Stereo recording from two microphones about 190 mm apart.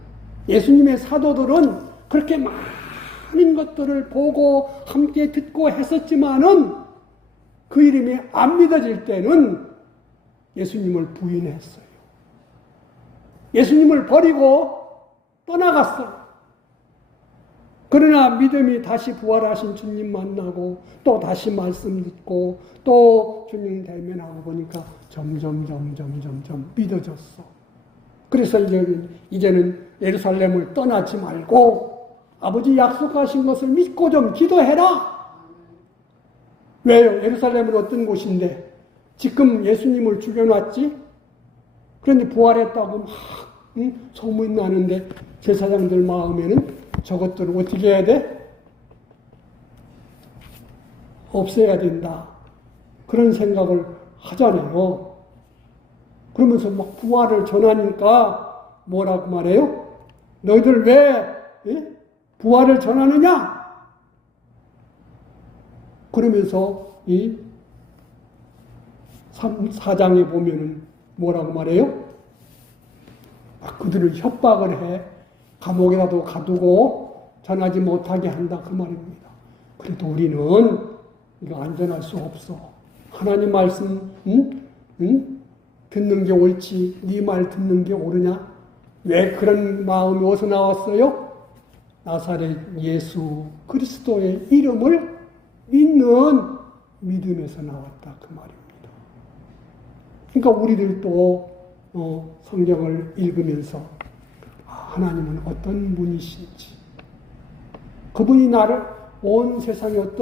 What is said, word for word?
예수님의 사도들은 그렇게 많은 것들을 보고 함께 듣고 했었지만은 그 이름이 안 믿어질 때는 예수님을 부인했어요. 예수님을 버리고 떠나갔어요. 그러나 믿음이 다시 부활하신 주님 만나고 또 다시 말씀 듣고 또 주님 대면하고 보니까 점점 점점 점점 믿어졌어. 그래서 이제, 이제는 예루살렘을 떠나지 말고 아버지 약속하신 것을 믿고 좀 기도해라. 왜요? 예루살렘은 어떤 곳인데 지금 예수님을 죽여놨지? 그런데 부활했다고 막 응? 소문이 나는데 제사장들 마음에는 저것들을 어떻게 해야 돼? 없애야 된다. 그런 생각을 하잖아요. 그러면서 막 부활을 전하니까 뭐라고 말해요? 너희들 왜 예? 부활을 전하느냐? 그러면서 이 사 장에 보면은 뭐라고 말해요? 막 그들을 협박을 해. 감옥에라도 가두고 전하지 못하게 한다. 그 말입니다. 그래도 우리는 이거 안전할 수 없어. 하나님 말씀 응? 응? 듣는 게 옳지 네 말 듣는 게 옳으냐? 왜 그런 마음이 어디서 나왔어요? 나사렛 예수 그리스도의 이름을 믿는 믿음에서 나왔다. 그 말입니다. 그러니까 우리들도 어, 성경을 읽으면서 하나님은 어떤 분이신지, 그분이 나를 온 세상에 어떤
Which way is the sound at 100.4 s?
25° left (ahead or behind).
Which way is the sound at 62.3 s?
25° left (ahead or behind).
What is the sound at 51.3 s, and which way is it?
Speech, 25° left (ahead or behind).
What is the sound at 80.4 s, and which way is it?
Speech, 25° left (ahead or behind).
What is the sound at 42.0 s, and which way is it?
A woman's voice, 30° left (ahead or behind).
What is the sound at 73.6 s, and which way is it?
Speech, 20° left (ahead or behind).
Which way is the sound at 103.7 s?
25° left (ahead or behind).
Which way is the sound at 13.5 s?
25° left (ahead or behind).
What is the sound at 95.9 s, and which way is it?
A man's voice, 20° left (ahead or behind).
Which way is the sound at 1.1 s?
35° left (ahead or behind).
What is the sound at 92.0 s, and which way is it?
A man's voice, 25° left (ahead or behind).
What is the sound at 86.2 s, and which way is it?
Speech, 25° left (ahead or behind).